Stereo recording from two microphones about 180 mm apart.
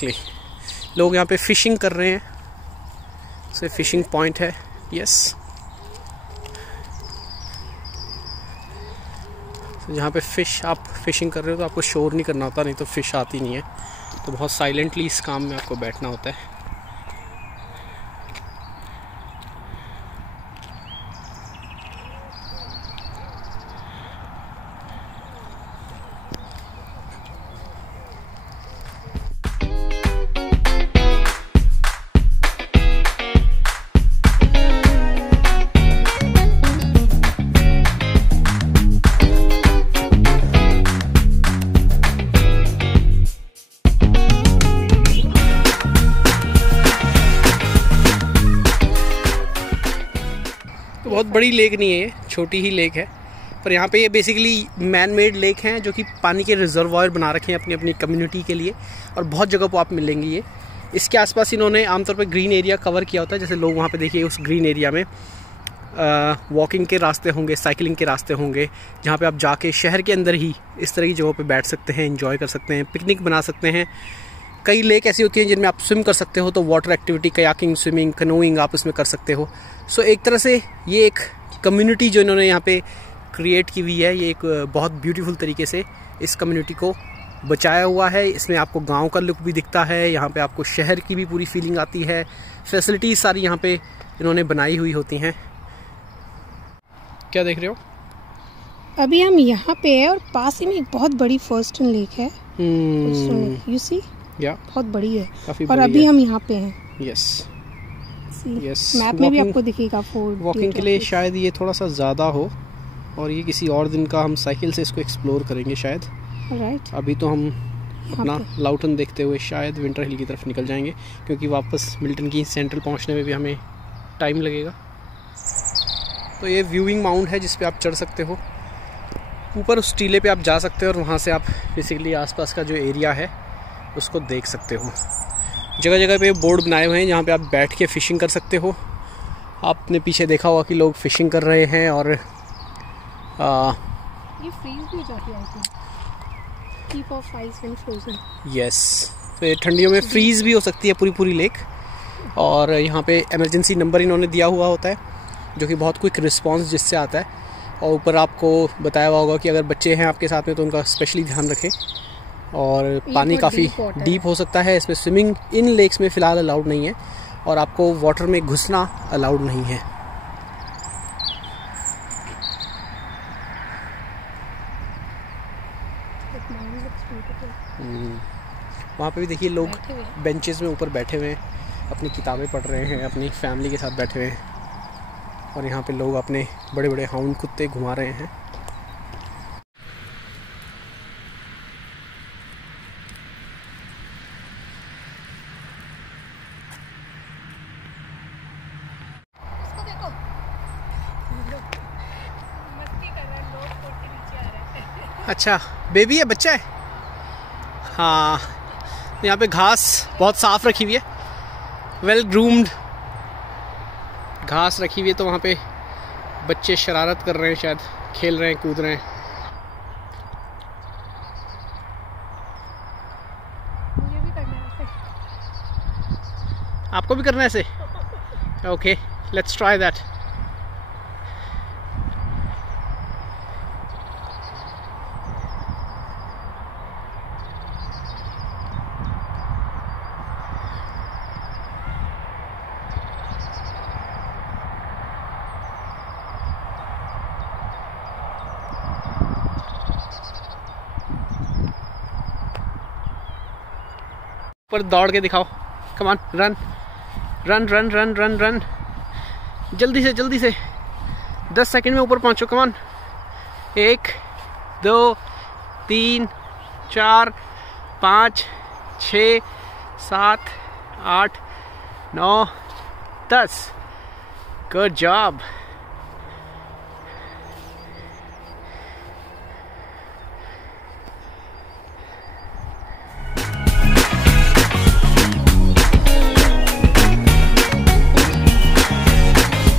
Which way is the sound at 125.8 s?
25° left (ahead or behind).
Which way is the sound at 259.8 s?
10° left (ahead or behind).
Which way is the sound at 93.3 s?
20° left (ahead or behind).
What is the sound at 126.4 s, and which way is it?
Speech, 10° left (ahead or behind).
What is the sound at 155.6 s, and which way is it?
Speech, 25° left (ahead or behind).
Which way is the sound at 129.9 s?
10° left (ahead or behind).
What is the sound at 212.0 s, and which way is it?
Speech, 5° left (ahead or behind).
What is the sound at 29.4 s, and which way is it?
Music, centre (ahead or behind).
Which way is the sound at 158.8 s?
25° left (ahead or behind).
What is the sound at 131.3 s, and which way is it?
Speech, 15° left (ahead or behind).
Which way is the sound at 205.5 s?
15° left (ahead or behind).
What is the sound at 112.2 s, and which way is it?
Speech, 10° left (ahead or behind).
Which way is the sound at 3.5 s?
15° left (ahead or behind).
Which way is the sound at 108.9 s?
40° right (ahead or behind).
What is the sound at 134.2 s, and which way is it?
Speech, 15° left (ahead or behind).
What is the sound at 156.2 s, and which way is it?
Speech, 25° left (ahead or behind).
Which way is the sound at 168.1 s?
15° left (ahead or behind).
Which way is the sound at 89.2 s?
15° left (ahead or behind).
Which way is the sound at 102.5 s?
5° left (ahead or behind).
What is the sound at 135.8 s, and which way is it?
Speech, 5° left (ahead or behind).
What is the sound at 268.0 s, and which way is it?
Speech, 10° left (ahead or behind).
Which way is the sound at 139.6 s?
35° left (ahead or behind).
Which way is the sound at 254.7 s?
10° left (ahead or behind).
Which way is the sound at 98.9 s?
40° right (ahead or behind).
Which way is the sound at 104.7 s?
30° right (ahead or behind).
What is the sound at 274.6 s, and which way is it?
Speech, 10° left (ahead or behind).